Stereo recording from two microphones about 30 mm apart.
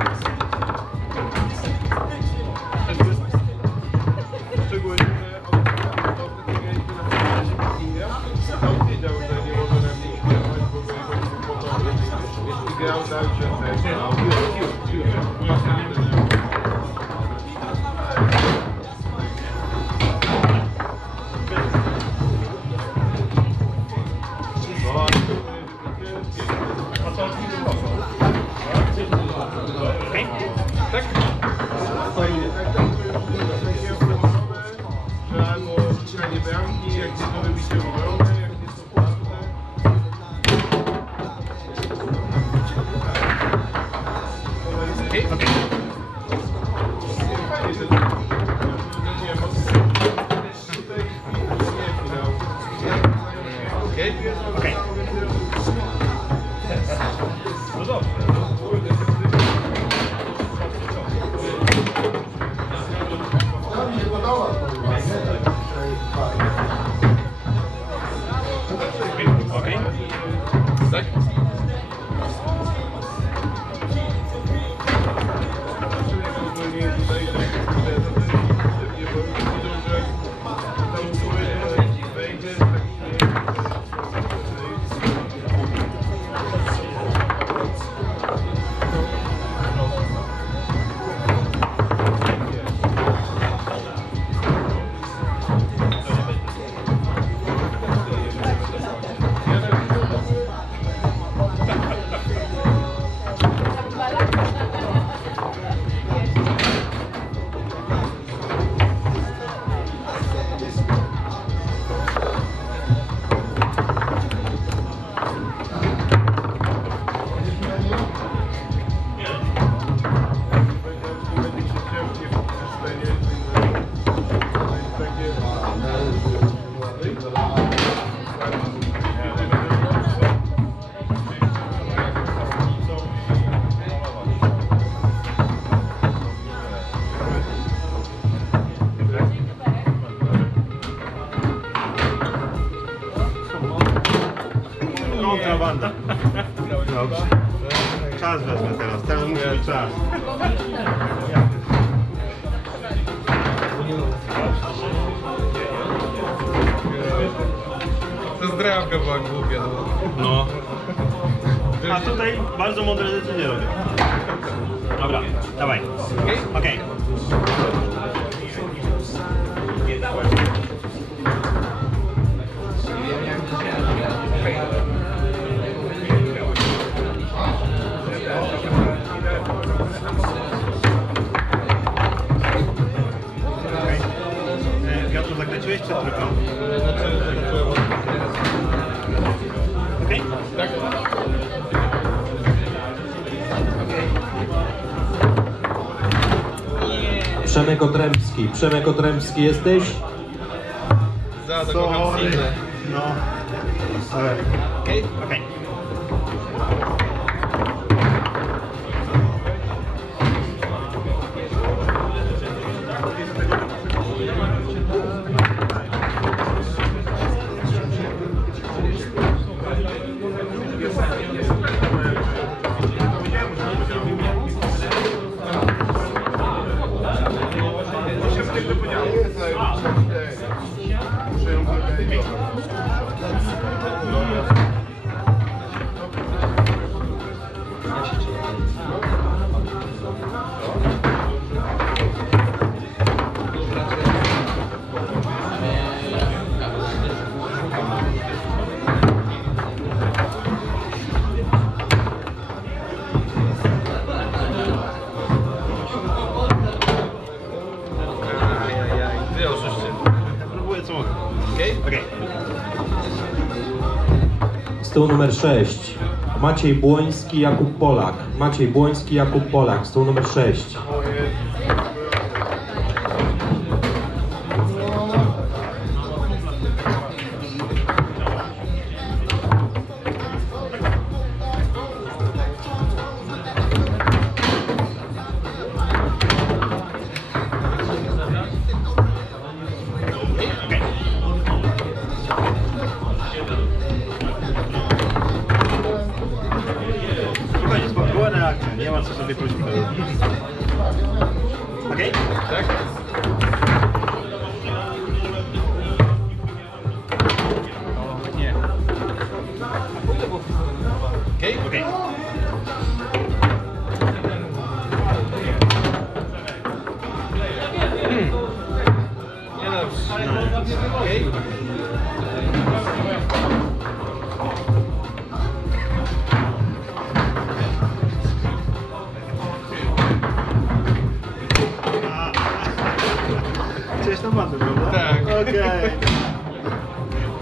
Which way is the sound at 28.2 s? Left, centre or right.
Left.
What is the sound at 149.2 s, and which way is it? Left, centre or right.
Music, left.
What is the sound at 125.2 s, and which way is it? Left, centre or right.
Music, left.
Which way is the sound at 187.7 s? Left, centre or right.
Left.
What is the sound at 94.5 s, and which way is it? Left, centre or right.
Music, centre.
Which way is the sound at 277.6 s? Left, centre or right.
Left.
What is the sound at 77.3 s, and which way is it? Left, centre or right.
Music, left.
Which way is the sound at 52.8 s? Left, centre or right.
Left.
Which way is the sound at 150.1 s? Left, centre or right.
Left.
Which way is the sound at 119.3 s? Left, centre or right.
Left.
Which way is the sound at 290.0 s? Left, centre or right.
Left.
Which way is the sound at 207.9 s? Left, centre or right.
Left.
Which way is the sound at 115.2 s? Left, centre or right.
Left.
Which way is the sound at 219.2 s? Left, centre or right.
Left.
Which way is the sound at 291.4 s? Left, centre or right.
Left.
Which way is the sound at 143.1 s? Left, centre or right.
Left.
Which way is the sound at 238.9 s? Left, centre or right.
Left.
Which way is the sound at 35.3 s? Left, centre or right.
Left.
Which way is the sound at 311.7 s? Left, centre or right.
Left.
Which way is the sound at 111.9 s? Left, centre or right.
Left.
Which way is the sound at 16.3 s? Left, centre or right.
Left.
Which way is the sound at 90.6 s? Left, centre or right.
Left.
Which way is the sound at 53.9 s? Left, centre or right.
Left.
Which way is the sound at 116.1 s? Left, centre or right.
Left.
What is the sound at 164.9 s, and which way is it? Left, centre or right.
A man's voice, left.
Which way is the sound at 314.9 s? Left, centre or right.
Left.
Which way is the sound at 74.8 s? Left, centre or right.
Left.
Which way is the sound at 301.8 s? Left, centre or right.
Left.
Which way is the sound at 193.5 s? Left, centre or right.
Left.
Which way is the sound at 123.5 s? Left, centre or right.
Left.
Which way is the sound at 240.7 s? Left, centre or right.
Left.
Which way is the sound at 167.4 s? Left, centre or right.
Left.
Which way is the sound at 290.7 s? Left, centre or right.
Left.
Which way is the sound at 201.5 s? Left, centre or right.
Left.